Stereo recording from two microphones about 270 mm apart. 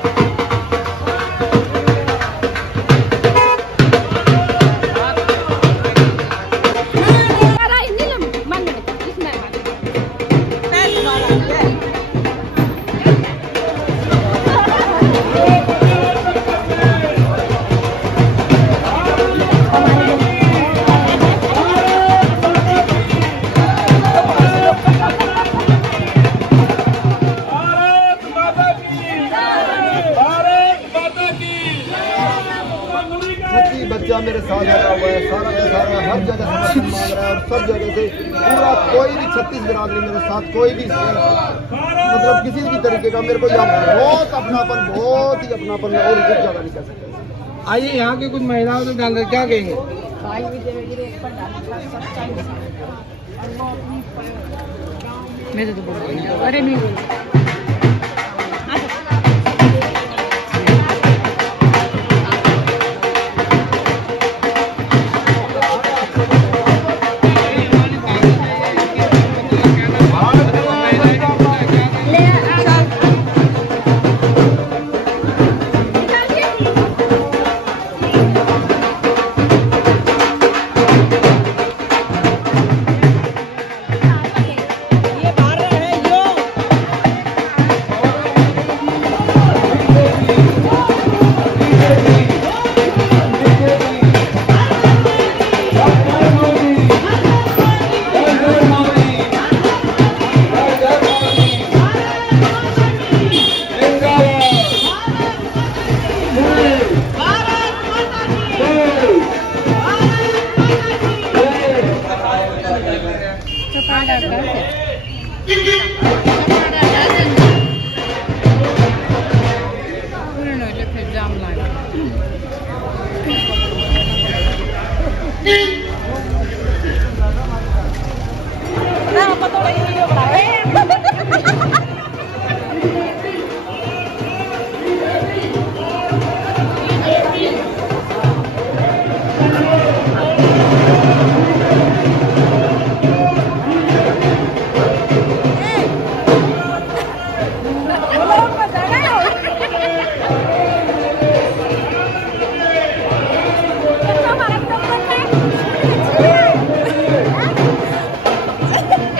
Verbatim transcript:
बच्चा मेरे साथ लगा हुआ है, सारा का सारा हर जगह समर्थन मांग रहा है और सब जगह से पूरा कोई भी छत्तीस बिरादरी मेरे साथ, कोई भी मतलब किसी भी तरीके का मेरे को यहाँ बहुत अपनापन, बहुत ही अपनापन और कुछ ज़्यादा नहीं कह सकते। आइए यहाँ की कुछ महिलाओं से डाल क्या कहेंगे? मेरे तो बोल अरे नहीं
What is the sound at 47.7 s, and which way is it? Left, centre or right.
Speech, centre.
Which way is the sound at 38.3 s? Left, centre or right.
Left.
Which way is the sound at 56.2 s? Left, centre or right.
Left.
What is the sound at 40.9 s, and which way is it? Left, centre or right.
Speech, left.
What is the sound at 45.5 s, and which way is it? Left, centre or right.
Speech, centre.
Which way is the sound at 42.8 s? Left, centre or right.
Centre.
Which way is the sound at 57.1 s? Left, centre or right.
Centre.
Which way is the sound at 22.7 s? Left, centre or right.
Centre.